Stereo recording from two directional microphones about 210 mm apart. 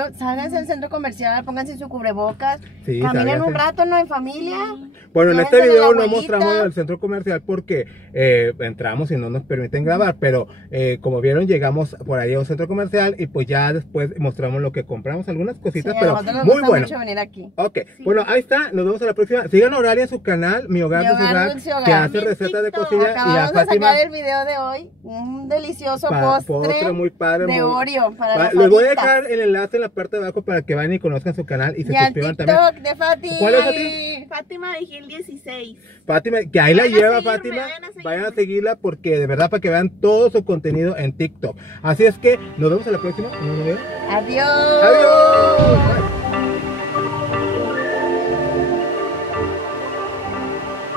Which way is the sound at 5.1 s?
10° left (ahead or behind).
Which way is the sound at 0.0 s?
20° right (ahead or behind).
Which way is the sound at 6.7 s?
10° left (ahead or behind).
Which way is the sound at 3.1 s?
5° left (ahead or behind).